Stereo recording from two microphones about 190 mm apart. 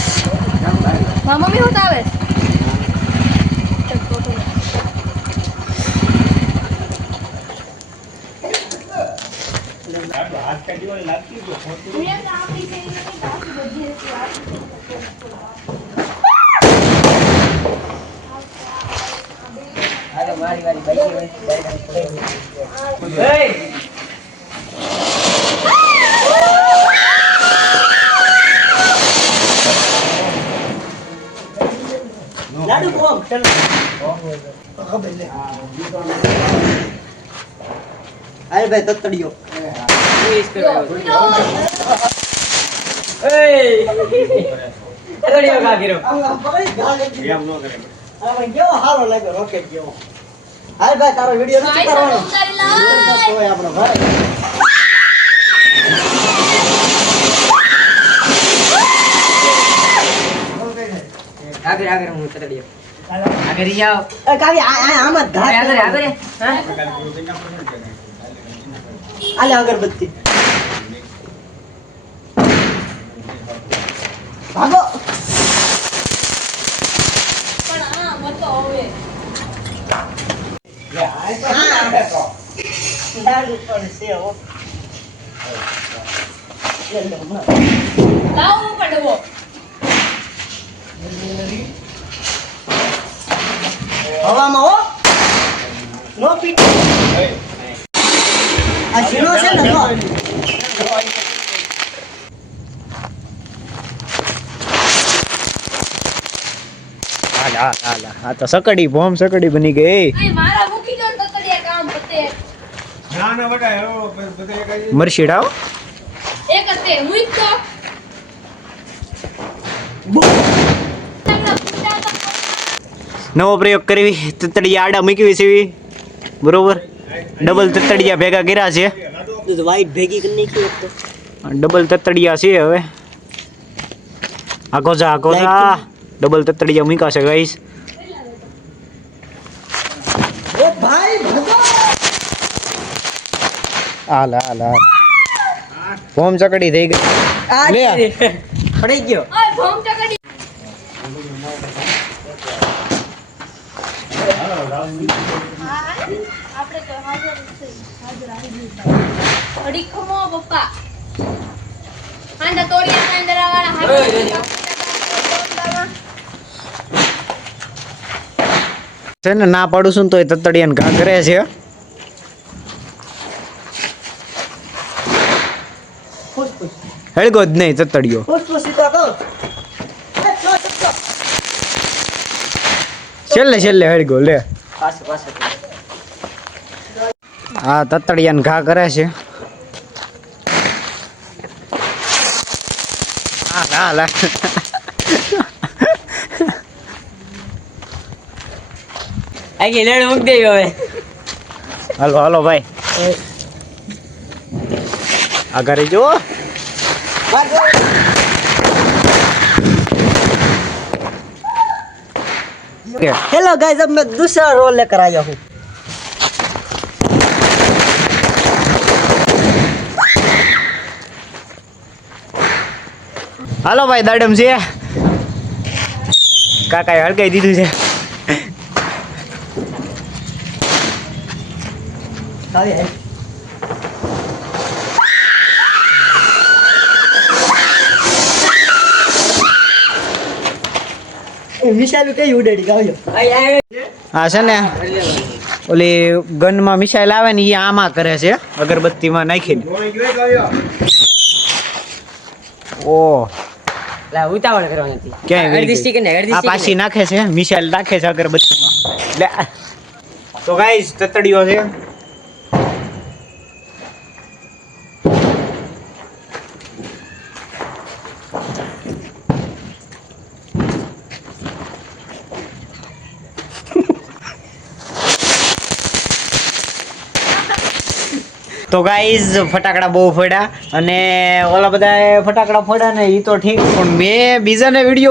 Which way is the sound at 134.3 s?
35° right (ahead or behind).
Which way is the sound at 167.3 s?
Centre (ahead or behind).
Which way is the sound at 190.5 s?
55° right (ahead or behind).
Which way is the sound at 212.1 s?
40° left (ahead or behind).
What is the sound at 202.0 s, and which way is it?
A man's voice, centre (ahead or behind).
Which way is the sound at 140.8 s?
55° right (ahead or behind).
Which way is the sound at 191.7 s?
30° right (ahead or behind).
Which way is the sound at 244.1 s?
Centre (ahead or behind).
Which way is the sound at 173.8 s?
50° right (ahead or behind).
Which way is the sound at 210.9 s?
Centre (ahead or behind).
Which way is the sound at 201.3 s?
10° right (ahead or behind).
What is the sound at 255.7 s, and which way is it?
Speech, 60° right (ahead or behind).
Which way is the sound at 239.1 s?
Centre (ahead or behind).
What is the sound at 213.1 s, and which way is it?
A man's voice, 5° right (ahead or behind).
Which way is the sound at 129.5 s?
35° right (ahead or behind).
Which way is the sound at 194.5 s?
10° left (ahead or behind).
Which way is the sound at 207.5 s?
15° right (ahead or behind).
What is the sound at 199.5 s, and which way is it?
A man's voice, centre (ahead or behind).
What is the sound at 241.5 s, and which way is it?
Speech, 50° right (ahead or behind).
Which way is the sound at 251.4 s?
45° right (ahead or behind).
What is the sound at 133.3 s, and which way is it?
Walk, 40° right (ahead or behind).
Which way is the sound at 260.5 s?
5° right (ahead or behind).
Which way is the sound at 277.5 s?
60° left (ahead or behind).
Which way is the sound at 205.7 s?
5° left (ahead or behind).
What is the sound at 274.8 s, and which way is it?
Zipper, centre (ahead or behind).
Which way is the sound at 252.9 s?
10° left (ahead or behind).